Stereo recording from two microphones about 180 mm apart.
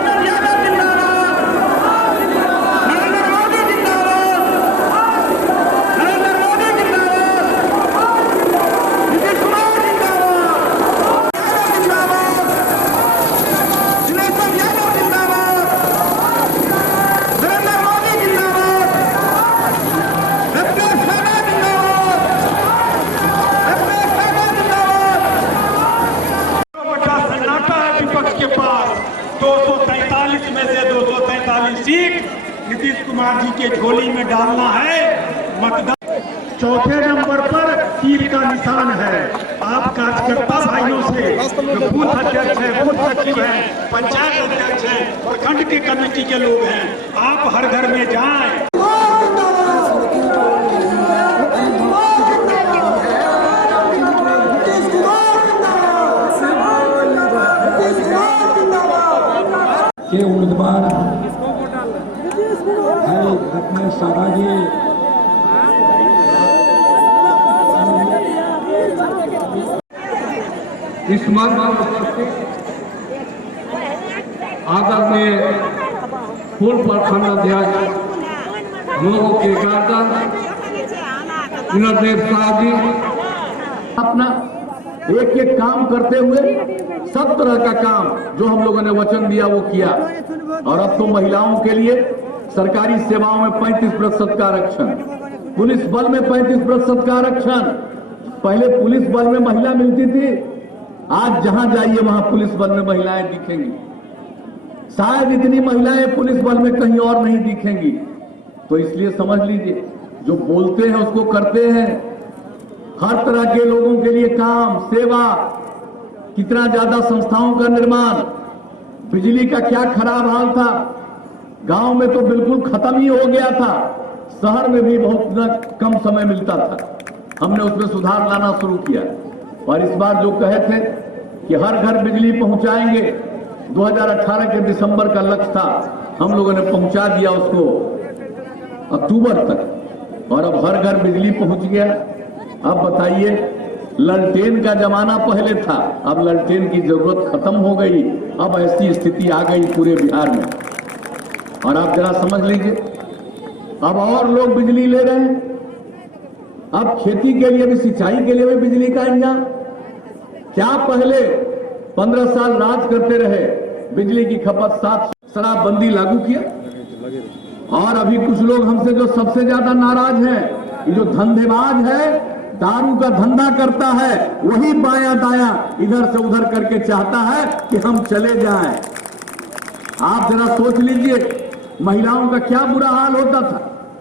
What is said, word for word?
नीतीश कुमार जी के झोली में डालना है मतदान। चौथे नंबर पर तीर का निशान है। आप कार्यकर्ता भाइयों से जो बूथ अध्यक्ष है, बूथ सचिव है, पंचायत अध्यक्ष है, प्रखंड के कमेटी के लोग हैं, आप हर घर में जाएं। के उम्मीदवार रत्नेश सारा जी इस आदरणीय फूल प्रखंड अध्यक्ष हम लोगों के गार्जियन इंद्रदेव साहब जी अपना एक एक काम करते हुए सब तरह का काम जो हम लोगों ने वचन दिया वो किया। और अब तो महिलाओं के लिए सरकारी सेवाओं में पैंतीस प्रतिशत का आरक्षण, पुलिस बल में पैंतीस प्रतिशत का आरक्षण। पहले पुलिस बल में महिला मिलती थी, आज जहां जाइए वहां पुलिस बल में महिलाएं दिखेंगी। शायद इतनी महिलाएं पुलिस बल में कहीं और नहीं दिखेंगी। तो इसलिए समझ लीजिए जो बोलते हैं उसको करते हैं। हर तरह के लोगों के लिए काम, सेवा, कितना ज्यादा संस्थाओं का निर्माण, बिजली का क्या खराब हाल था, गांव में तो बिल्कुल खत्म ही हो गया था, शहर में भी बहुत कम समय मिलता था। हमने उसमें सुधार लाना शुरू किया। और इस बार जो कहे थे कि हर घर बिजली पहुंचाएंगे, दो हज़ार अठारह के दिसंबर का लक्ष्य था, हम लोगों ने पहुंचा दिया उसको अक्टूबर तक, और अब हर घर बिजली पहुंच गया। अब बताइए, ललटेन का जमाना पहले था, अब ललटेन की जरूरत खत्म हो गई। अब ऐसी स्थिति आ गई पूरे बिहार में। और आप जरा समझ लीजिए, अब और लोग बिजली ले रहे हैं। अब खेती के लिए भी, सिंचाई के लिए भी बिजली का इंतजाम। क्या पहले पंद्रह साल राज करते रहे, बिजली की खपत सात शराबबंदी लागू किया। और अभी कुछ लोग हमसे जो सबसे ज्यादा नाराज हैं, ये जो धंधेबाज है, दारू का धंधा करता है, वही बाया दाया इधर से उधर करके चाहता है कि हम चले जाएं। आप जरा सोच लीजिए, महिलाओं का क्या बुरा हाल होता था।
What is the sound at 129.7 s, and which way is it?
A man's voice, 25° right (ahead or behind).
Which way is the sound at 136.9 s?
45° left (ahead or behind).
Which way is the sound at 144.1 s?
25° right (ahead or behind).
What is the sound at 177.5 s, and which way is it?
Speech, 90° left.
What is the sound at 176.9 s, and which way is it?
A man's voice, 20° right (ahead or behind).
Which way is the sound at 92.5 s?
25° right (ahead or behind).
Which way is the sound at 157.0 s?
25° right (ahead or behind).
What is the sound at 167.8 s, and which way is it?
A man's voice, 20° right (ahead or behind).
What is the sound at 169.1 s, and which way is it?
A man's voice, 20° right (ahead or behind).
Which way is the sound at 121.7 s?
25° right (ahead or behind).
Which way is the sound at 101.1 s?
25° right (ahead or behind).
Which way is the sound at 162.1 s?
25° right (ahead or behind).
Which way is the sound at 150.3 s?
90° left.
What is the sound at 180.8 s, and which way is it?
A man's voice, 20° right (ahead or behind).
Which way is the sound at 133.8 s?
25° right (ahead or behind).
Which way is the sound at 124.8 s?
45° left (ahead or behind).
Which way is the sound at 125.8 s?
25° right (ahead or behind).